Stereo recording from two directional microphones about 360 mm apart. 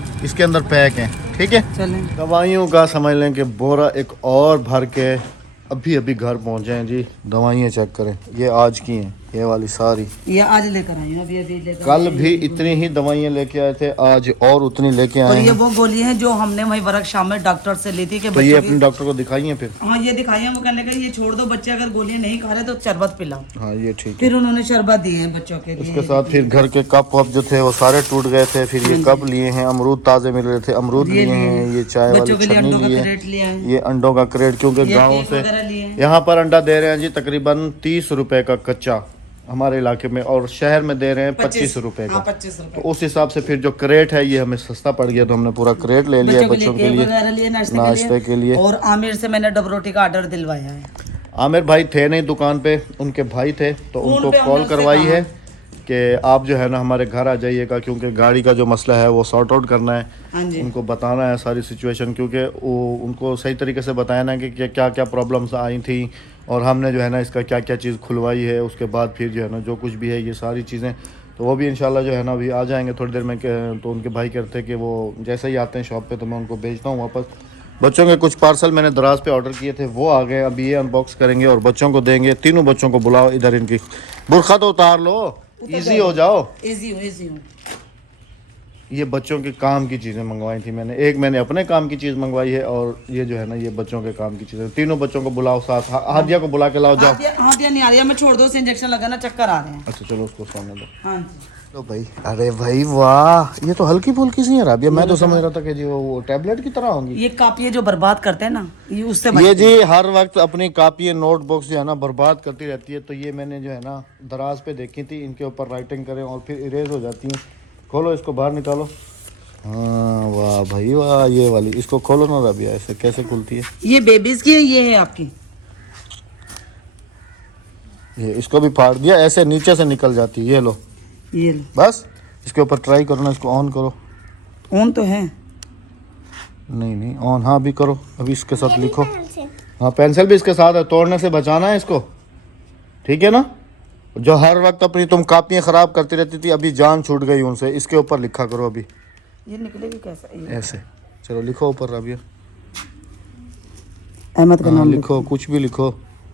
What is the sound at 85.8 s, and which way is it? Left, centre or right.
A man's voice, centre.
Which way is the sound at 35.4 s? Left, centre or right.
Centre.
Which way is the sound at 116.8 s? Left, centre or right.
Centre.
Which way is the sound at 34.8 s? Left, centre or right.
Right.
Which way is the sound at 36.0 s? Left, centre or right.
Centre.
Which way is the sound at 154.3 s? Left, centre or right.
Centre.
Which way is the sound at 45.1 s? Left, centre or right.
Right.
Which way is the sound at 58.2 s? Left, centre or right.
Right.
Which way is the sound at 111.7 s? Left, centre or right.
Centre.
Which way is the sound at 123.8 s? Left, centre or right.
Centre.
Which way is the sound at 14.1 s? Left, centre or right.
Right.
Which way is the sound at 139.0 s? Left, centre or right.
Right.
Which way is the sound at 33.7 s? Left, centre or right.
Centre.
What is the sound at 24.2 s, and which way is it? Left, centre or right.
A man's voice, centre.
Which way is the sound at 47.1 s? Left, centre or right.
Centre.